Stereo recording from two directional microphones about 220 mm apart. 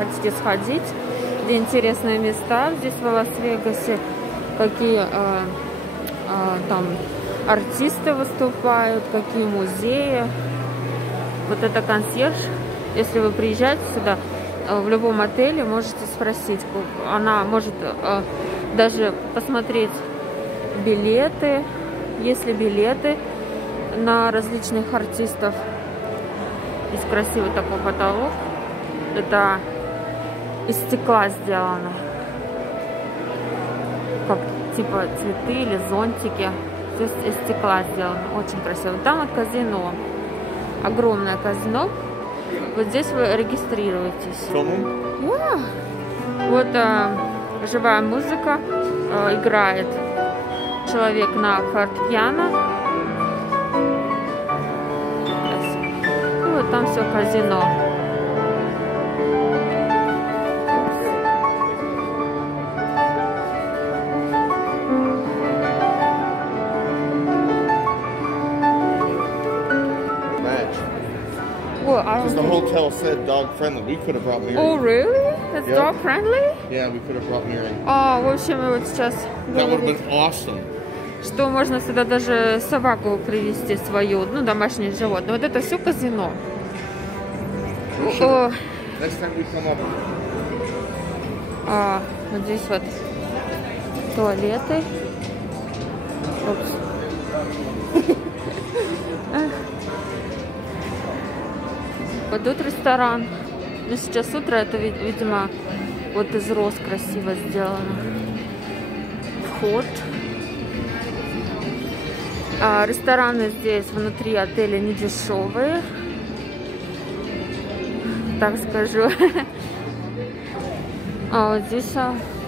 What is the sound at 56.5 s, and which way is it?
Speech, 5° right (ahead or behind).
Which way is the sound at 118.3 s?
10° right (ahead or behind).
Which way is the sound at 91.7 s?
10° right (ahead or behind).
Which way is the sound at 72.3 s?
35° right (ahead or behind).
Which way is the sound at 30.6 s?
10° right (ahead or behind).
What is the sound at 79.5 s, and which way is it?
Speech, 30° right (ahead or behind).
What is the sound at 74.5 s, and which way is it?
A woman's voice, 5° right (ahead or behind).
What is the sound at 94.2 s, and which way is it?
Speech, 5° left (ahead or behind).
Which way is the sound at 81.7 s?
5° left (ahead or behind).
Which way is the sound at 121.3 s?
Centre (ahead or behind).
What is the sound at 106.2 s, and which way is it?
Speech, 5° right (ahead or behind).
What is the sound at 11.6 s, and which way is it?
Speech, 10° right (ahead or behind).